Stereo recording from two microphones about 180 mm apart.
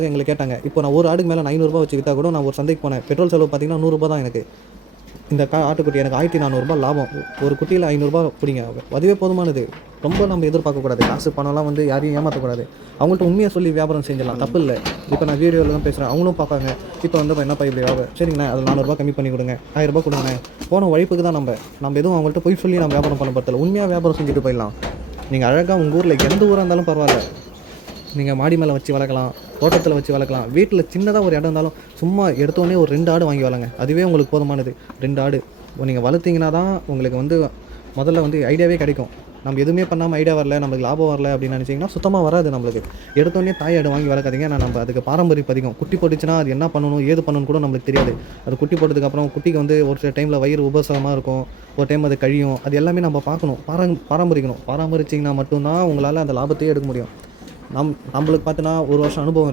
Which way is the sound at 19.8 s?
45° right (ahead or behind).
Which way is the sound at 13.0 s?
35° right (ahead or behind).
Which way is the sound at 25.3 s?
50° right (ahead or behind).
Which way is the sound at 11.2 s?
15° right (ahead or behind).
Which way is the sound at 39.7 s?
50° right (ahead or behind).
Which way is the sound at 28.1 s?
55° right (ahead or behind).